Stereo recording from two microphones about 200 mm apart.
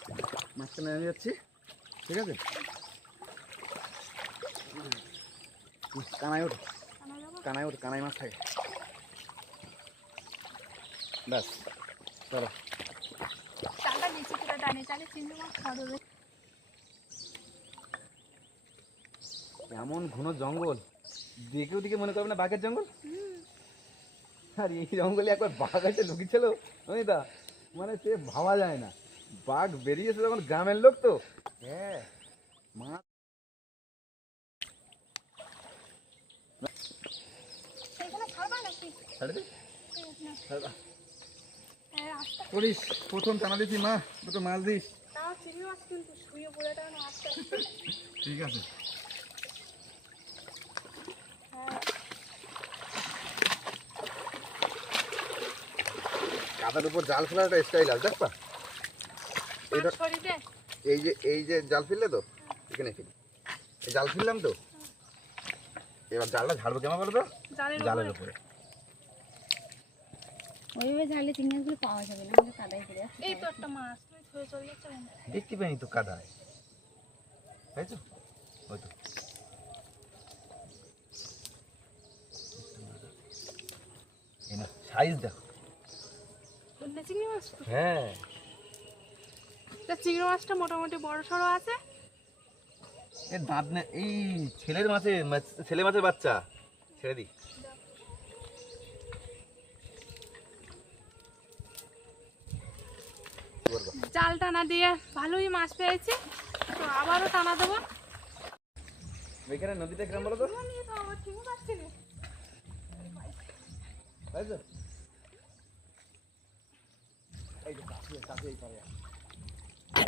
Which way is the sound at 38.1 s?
10° left (ahead or behind).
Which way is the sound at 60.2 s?
5° left (ahead or behind).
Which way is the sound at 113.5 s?
55° right (ahead or behind).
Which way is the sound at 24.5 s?
20° left (ahead or behind).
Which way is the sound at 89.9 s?
Centre (ahead or behind).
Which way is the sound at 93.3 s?
Centre (ahead or behind).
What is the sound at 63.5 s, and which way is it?
Speech, 5° right (ahead or behind).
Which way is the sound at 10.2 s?
40° left (ahead or behind).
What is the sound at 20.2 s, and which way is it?
Speech, 15° left (ahead or behind).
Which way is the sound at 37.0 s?
55° left (ahead or behind).